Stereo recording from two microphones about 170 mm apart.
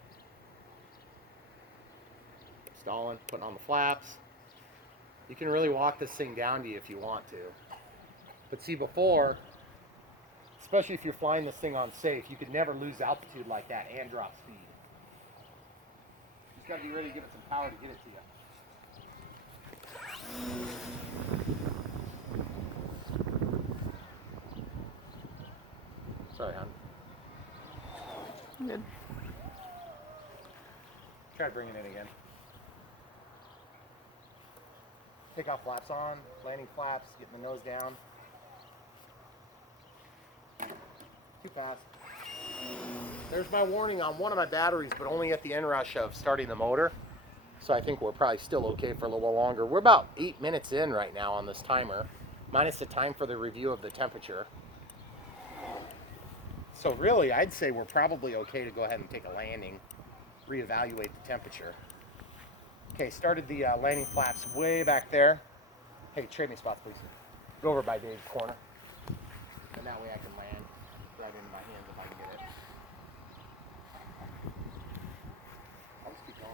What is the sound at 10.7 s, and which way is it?
Speech, 45° right (ahead or behind).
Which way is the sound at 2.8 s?
55° right (ahead or behind).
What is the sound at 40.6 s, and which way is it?
Chop, 50° right (ahead or behind).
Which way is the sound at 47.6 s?
30° right (ahead or behind).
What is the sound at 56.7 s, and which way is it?
Speech, 40° left (ahead or behind).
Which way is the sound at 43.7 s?
30° left (ahead or behind).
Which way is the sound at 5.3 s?
55° right (ahead or behind).